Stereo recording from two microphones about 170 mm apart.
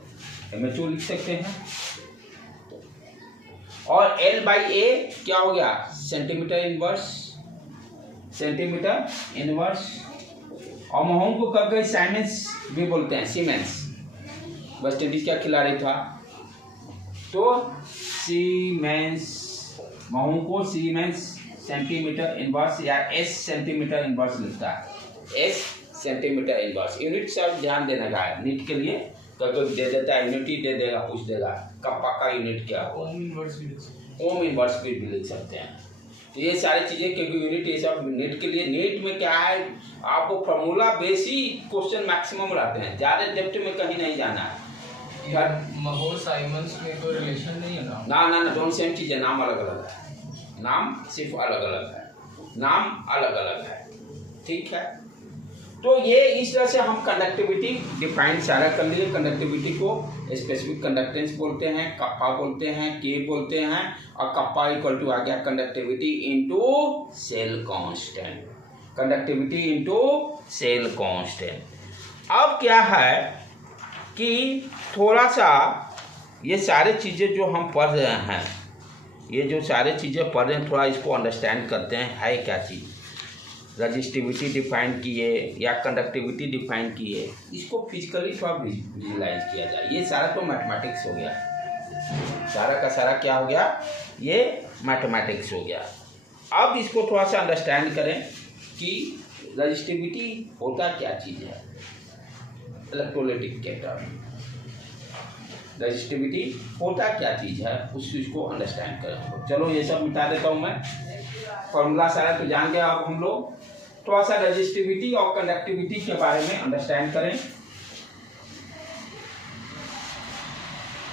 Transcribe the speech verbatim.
M H O लिख सकते हैं। और एल बाई ए क्या हो गया, सेंटीमीटर इनवर्स, सेंटीमीटर इनवर्स। और मोहम को कभी साइमेंस भी बोलते हैं, सीमेंस, वेस्ट इंडीज का खिलाड़ी था तो सीमेंस, मोहम को सीमेंस सेंटीमीटर इनवर्स या एस सेंटीमीटर इनवर्स लिखता है, एस सेंटीमीटर इनवर्स। यूनिट सब ध्यान देने का है, नीट के लिए तो कोई दे देता है यूनिट ही दे देगा, पूछ देगा कप्पा का यूनिट क्या हो, ओम इनवर्स भी ओम इनवर्स भी लिख सकते हैं। तो ये सारी चीज़ें क्योंकि यूनिट ये सब नीट के लिए, नीट में क्या है आपको फार्मूला बेसी क्वेश्चन मैक्सिमम रहते हैं, ज़्यादा डेप्थ में कहीं नहीं जाना है। महोल साइमंस में कोई रिलेशन नहीं है ना, ना ना ना दोनों सेम चीज़ है, नाम अलग अलग है, नाम सिर्फ अलग अलग है, नाम अलग अलग है, ठीक है। तो ये इस तरह से हम कंडक्टिविटी डिफाइन सारा कर लिए। कंडक्टिविटी को स्पेसिफिक कंडक्टेंस बोलते हैं, कप्पा बोलते हैं, के बोलते हैं, और कप्पा इक्वल टू आ गया conductivity into cell constant, conductivity into cell constant. अब क्या है कि थोड़ा सा ये सारे चीज़ें जो हम पढ़ रहे हैं, ये जो सारे चीज़ें पढ़ रहे हैं थोड़ा इसको अंडरस्टैंड करते हैं है क्या चीज़। रजिस्टिविटी डिफाइन किए या कंडक्टिविटी डिफाइन किए, इसको फिजिकली थोड़ा विजुलाइज किया जाए। ये सारा तो मैथमेटिक्स हो गया, सारा का सारा क्या हो गया, ये मैथमेटिक्स हो गया। अब इसको थोड़ा सा अंडरस्टैंड करें कि रजिस्टिविटी होता क्या चीज़ है इलेक्ट्रोलाइटिक के टर्म, रजिस्टिविटी होता क्या चीज़ है उस चीज़ को अंडरस्टैंड करें। चलो ये सब मिटा देता हूँ मैं, फॉर्मूला सारा तो जान गया। अब हम लोग थोड़ा सा रजिस्टिविटी और कंडक्टिविटी के बारे में अंडरस्टैंड करें।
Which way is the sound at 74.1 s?
10° left (ahead or behind).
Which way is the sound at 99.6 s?
30° right (ahead or behind).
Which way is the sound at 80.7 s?
5° left (ahead or behind).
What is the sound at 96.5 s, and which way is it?
Speech, 10° left (ahead or behind).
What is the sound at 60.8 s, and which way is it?
A man's voice, 25° right (ahead or behind).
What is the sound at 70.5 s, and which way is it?
A man's voice, centre (ahead or behind).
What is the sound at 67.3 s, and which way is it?
A man's voice, 25° right (ahead or behind).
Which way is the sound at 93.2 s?
20° left (ahead or behind).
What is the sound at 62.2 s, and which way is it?
A man's voice, 25° right (ahead or behind).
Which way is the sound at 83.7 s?
Centre (ahead or behind).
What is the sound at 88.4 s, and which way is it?
A man's voice, 20° right (ahead or behind).